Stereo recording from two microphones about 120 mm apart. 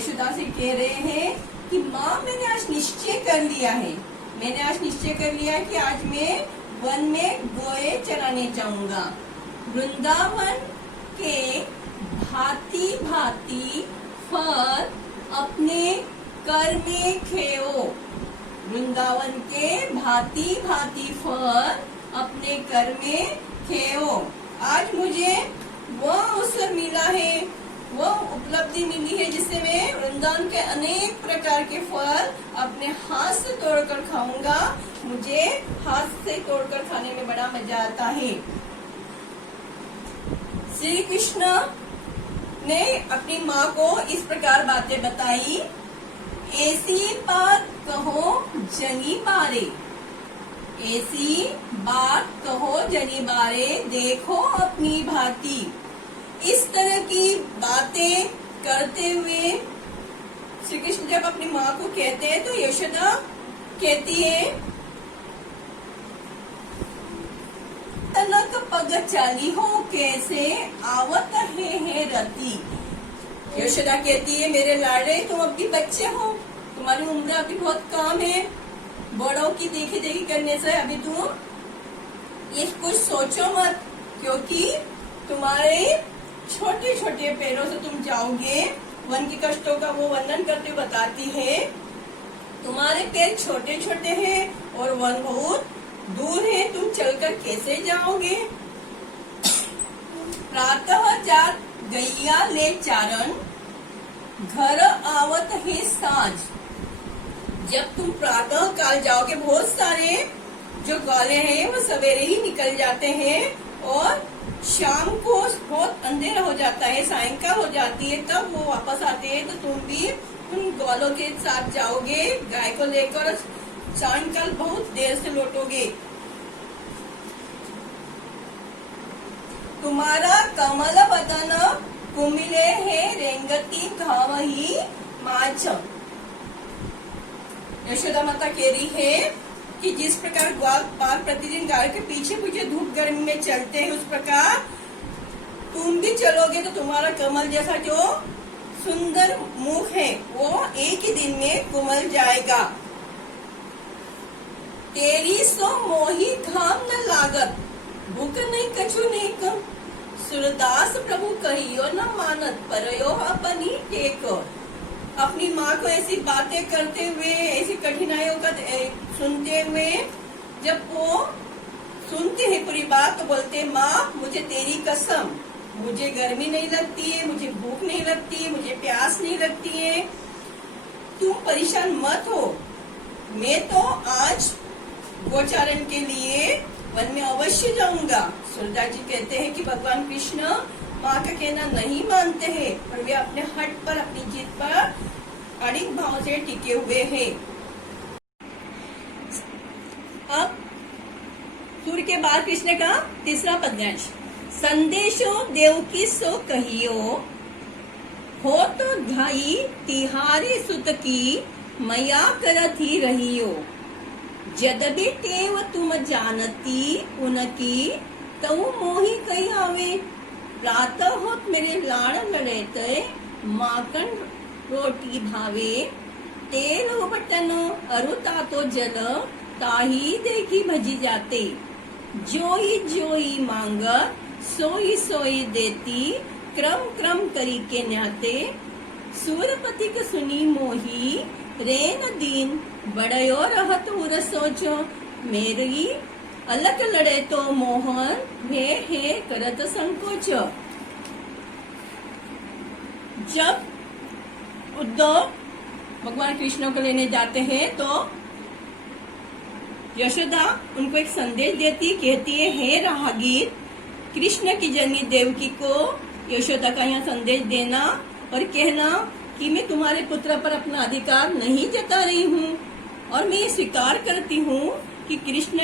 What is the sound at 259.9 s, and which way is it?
A woman's voice, 60° left (ahead or behind).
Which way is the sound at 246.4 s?
50° left (ahead or behind).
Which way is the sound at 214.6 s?
50° left (ahead or behind).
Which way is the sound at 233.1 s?
55° left (ahead or behind).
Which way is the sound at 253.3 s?
55° left (ahead or behind).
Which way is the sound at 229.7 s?
50° left (ahead or behind).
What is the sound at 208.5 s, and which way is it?
A woman's voice, 60° left (ahead or behind).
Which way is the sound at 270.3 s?
45° left (ahead or behind).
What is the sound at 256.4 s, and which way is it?
A woman's voice, 40° left (ahead or behind).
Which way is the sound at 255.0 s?
45° left (ahead or behind).